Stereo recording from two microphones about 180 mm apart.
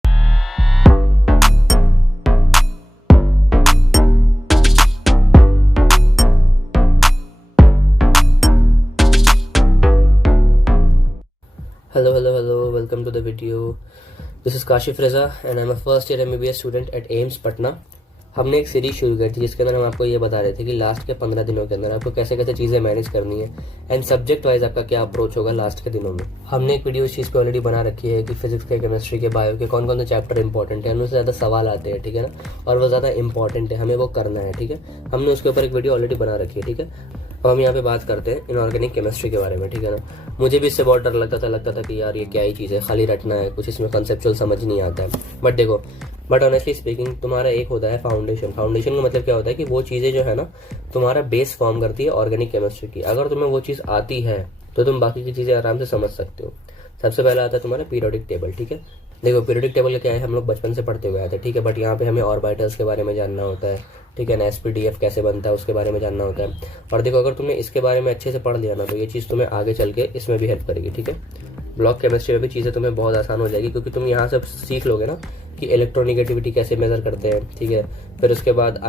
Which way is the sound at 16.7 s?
50° left (ahead or behind).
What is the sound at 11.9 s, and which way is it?
Mantra, 35° left (ahead or behind).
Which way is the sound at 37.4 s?
35° left (ahead or behind).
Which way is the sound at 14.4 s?
30° left (ahead or behind).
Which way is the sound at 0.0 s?
Centre (ahead or behind).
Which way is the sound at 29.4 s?
30° left (ahead or behind).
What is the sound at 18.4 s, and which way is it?
Speech, 30° left (ahead or behind).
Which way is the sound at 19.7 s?
30° left (ahead or behind).